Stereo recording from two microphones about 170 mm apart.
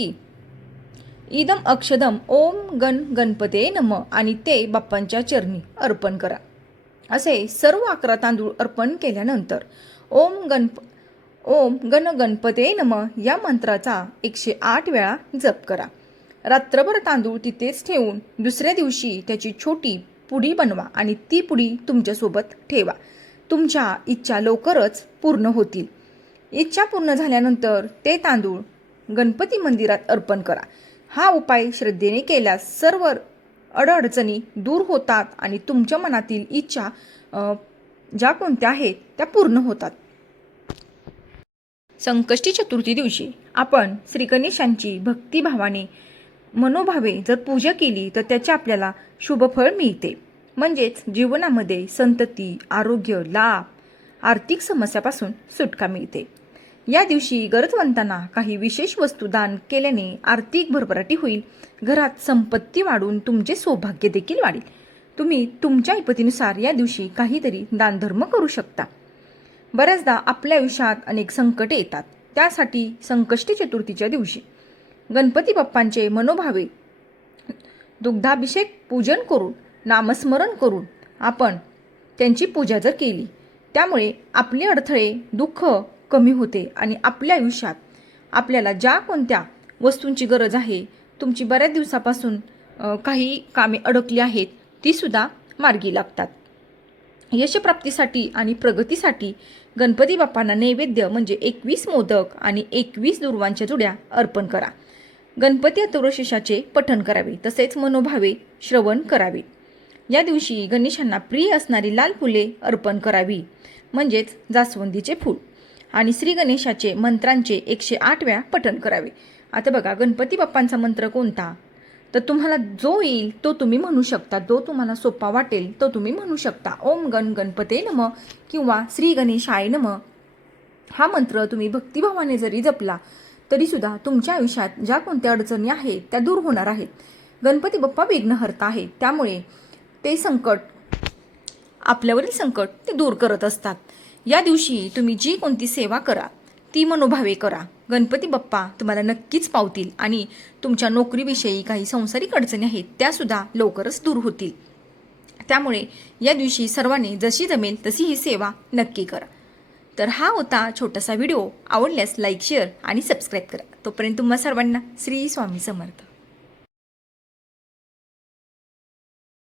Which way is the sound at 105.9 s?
35° right (ahead or behind).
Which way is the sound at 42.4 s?
5° right (ahead or behind).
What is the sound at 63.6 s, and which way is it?
A woman's voice, 20° right (ahead or behind).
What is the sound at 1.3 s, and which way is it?
A woman's voice, 30° right (ahead or behind).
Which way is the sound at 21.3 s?
20° right (ahead or behind).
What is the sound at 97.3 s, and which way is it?
A woman's voice, 25° right (ahead or behind).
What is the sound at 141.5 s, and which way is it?
A woman's voice, 10° right (ahead or behind).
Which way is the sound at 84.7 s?
20° right (ahead or behind).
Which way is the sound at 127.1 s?
25° right (ahead or behind).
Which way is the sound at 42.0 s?
5° right (ahead or behind).